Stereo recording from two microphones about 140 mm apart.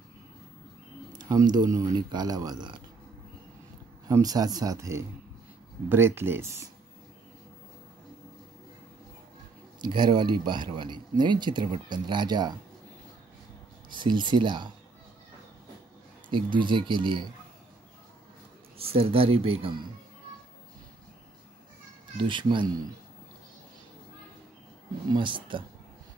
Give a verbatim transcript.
हम दोनों आणि काला बाजार, हम साथ साथ है, ब्रेथलेस, घरवाली बाहेरवाली, नवीन चित्रपट पण राजा, सिलसिला, एक दूजे के लिए, सरदारी बेगम, दुश्मन, मस्त।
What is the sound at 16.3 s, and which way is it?
Speech, 35° right (ahead or behind).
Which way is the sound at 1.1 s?
30° right (ahead or behind).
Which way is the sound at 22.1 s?
35° right (ahead or behind).